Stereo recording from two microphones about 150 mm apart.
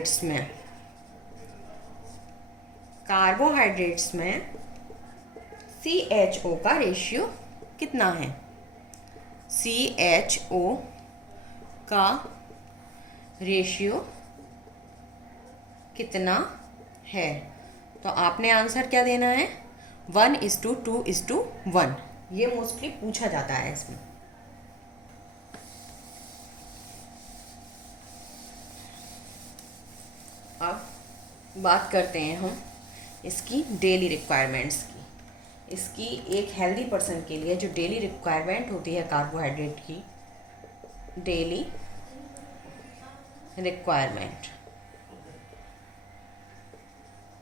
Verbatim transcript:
में कार्बोहाइड्रेट्स में C H O का रेशियो कितना है? सी एच ओ का रेशियो कितना है? तो आपने आंसर क्या देना है? One is to two is to one. ये मोस्टली पूछा जाता है इसमें। अब बात करते हैं हम इसकी डेली रिक्वायरमेंट्स की। इसकी एक हेल्दी पर्सन के लिए जो डेली रिक्वायरमेंट होती है कार्बोहाइड्रेट की, डेली रिक्वायरमेंट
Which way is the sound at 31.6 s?
60° left (ahead or behind).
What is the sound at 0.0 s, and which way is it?
Speech, 60° left (ahead or behind).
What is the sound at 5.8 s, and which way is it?
Speech, 55° left (ahead or behind).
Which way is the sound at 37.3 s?
65° left (ahead or behind).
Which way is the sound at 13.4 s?
60° left (ahead or behind).